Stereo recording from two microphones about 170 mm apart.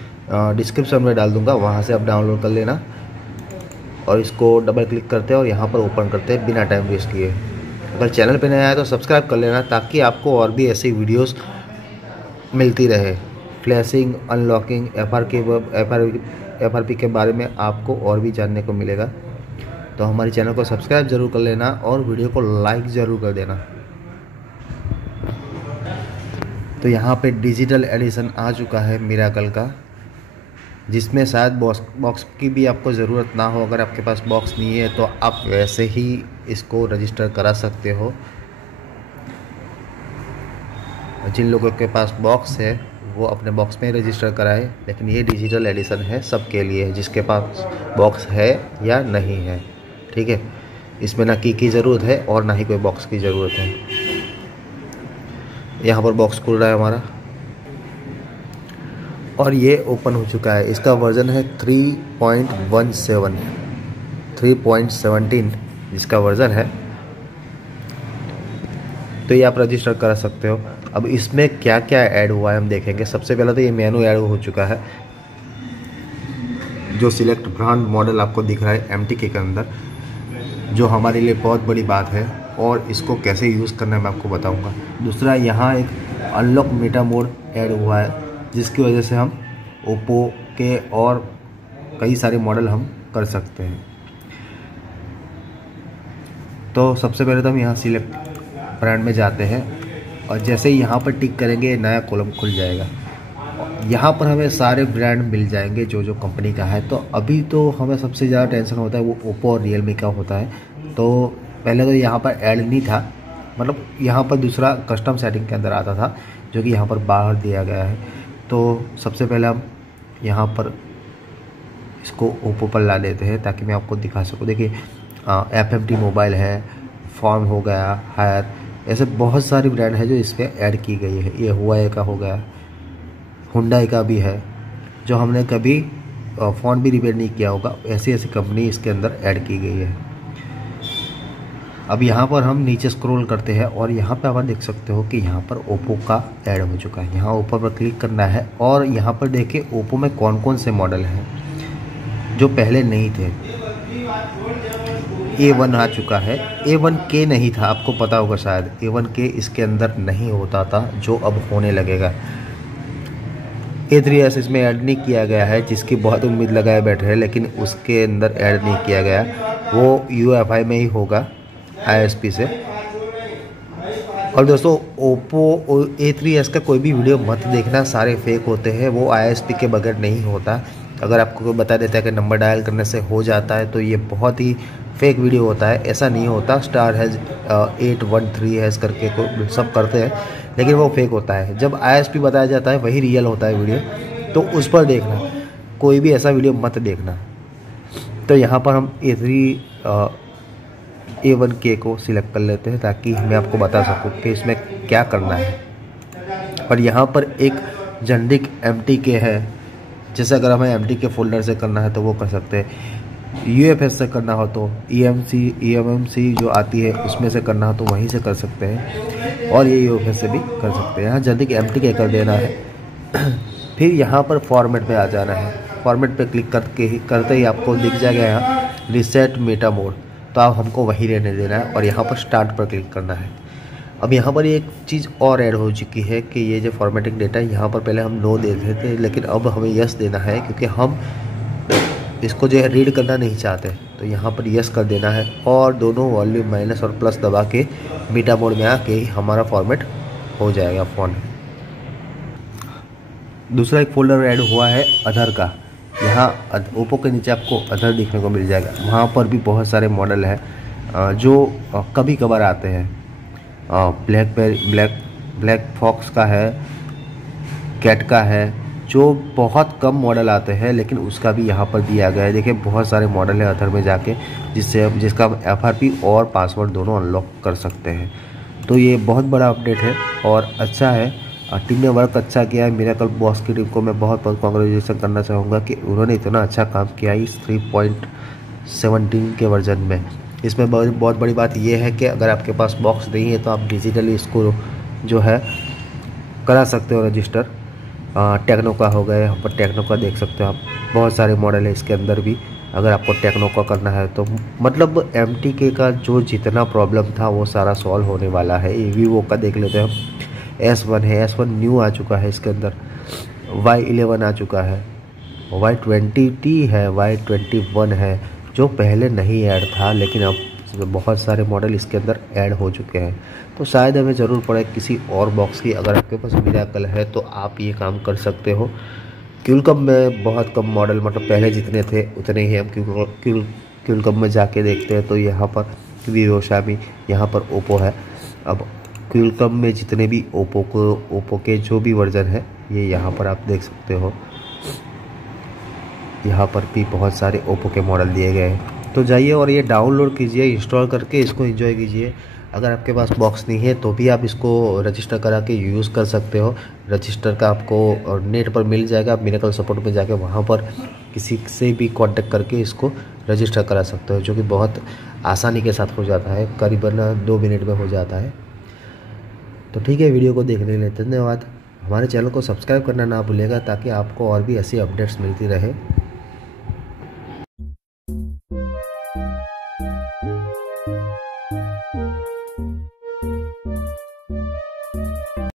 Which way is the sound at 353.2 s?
Centre (ahead or behind).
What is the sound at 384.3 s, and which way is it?
Music, centre (ahead or behind).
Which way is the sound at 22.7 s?
15° right (ahead or behind).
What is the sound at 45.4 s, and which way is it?
A man's voice, 5° right (ahead or behind).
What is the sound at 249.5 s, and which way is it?
Speech, centre (ahead or behind).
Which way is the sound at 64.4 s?
25° right (ahead or behind).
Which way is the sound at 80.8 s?
10° right (ahead or behind).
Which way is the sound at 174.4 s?
5° right (ahead or behind).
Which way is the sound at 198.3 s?
5° right (ahead or behind).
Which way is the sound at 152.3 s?
5° right (ahead or behind).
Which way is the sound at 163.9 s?
10° right (ahead or behind).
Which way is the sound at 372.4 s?
20° right (ahead or behind).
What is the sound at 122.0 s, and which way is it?
A man's voice, 10° right (ahead or behind).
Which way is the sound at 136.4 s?
10° right (ahead or behind).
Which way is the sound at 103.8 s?
10° right (ahead or behind).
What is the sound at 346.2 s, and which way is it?
Speech, 15° right (ahead or behind).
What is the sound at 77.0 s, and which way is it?
A man's voice, 10° right (ahead or behind).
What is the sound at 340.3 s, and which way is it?
Speech, 20° right (ahead or behind).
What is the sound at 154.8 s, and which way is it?
A man's voice, 5° right (ahead or behind).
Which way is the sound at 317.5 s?
15° right (ahead or behind).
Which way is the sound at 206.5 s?
10° right (ahead or behind).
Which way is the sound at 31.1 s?
10° right (ahead or behind).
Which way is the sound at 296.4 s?
15° right (ahead or behind).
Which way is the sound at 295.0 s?
10° right (ahead or behind).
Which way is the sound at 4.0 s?
5° right (ahead or behind).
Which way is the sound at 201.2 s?
10° right (ahead or behind).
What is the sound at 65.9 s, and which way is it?
Speech, 10° right (ahead or behind).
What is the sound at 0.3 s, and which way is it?
Speech, centre (ahead or behind).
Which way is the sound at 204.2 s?
10° right (ahead or behind).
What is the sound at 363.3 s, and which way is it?
Speech, centre (ahead or behind).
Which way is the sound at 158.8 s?
5° right (ahead or behind).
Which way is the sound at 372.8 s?
30° right (ahead or behind).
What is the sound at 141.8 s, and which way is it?
A man's voice, 10° right (ahead or behind).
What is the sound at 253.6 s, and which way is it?
A man's voice, 10° right (ahead or behind).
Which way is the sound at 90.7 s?
10° right (ahead or behind).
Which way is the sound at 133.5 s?
10° right (ahead or behind).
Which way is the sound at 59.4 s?
10° right (ahead or behind).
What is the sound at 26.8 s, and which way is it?
Speech, 10° right (ahead or behind).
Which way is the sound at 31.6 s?
25° right (ahead or behind).